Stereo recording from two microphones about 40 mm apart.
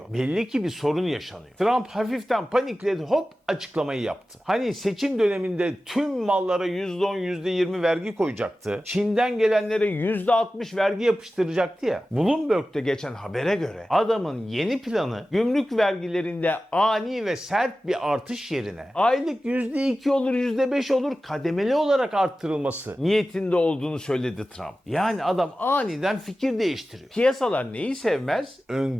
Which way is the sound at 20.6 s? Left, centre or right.
Centre.